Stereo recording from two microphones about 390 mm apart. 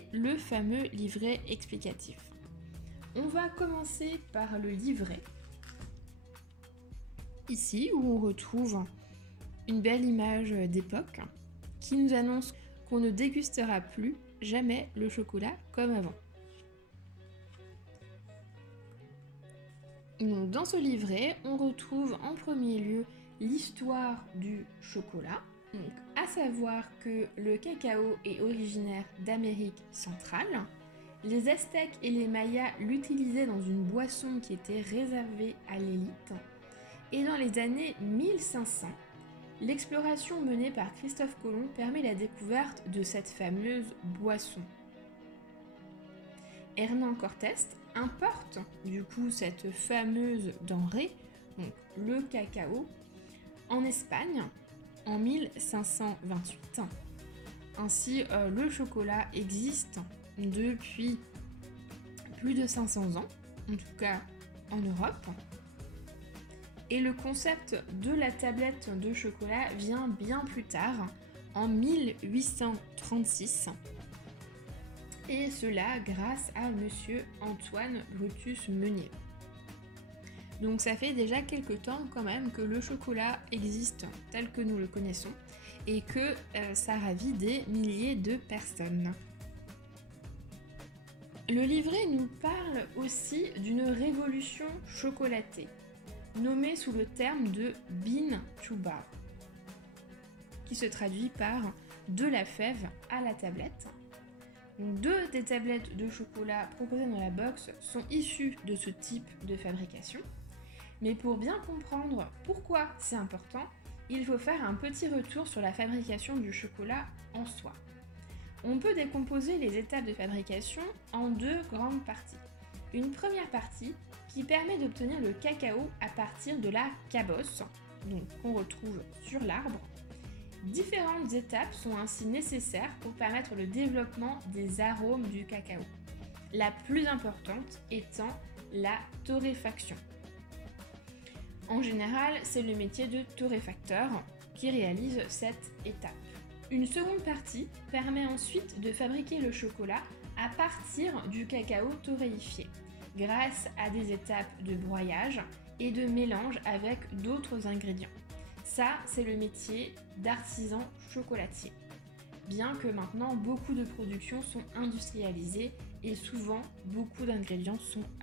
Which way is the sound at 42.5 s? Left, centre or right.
Centre.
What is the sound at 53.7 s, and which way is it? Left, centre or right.
A woman's voice, right.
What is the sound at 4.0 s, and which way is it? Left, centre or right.
A woman's voice, right.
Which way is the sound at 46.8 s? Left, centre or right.
Right.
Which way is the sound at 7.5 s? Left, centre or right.
Centre.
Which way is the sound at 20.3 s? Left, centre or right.
Centre.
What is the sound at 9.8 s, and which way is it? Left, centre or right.
Speech, centre.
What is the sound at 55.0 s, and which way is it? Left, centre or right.
Speech, centre.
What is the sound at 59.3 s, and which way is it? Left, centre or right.
A woman's voice, centre.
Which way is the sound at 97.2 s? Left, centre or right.
Centre.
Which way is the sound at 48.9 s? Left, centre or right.
Centre.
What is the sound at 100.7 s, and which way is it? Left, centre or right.
Speech, centre.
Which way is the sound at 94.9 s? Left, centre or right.
Centre.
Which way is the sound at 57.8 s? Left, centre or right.
Centre.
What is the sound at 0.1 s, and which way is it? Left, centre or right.
Speech, centre.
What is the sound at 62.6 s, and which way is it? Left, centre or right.
Speech, centre.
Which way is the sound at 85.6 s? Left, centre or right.
Centre.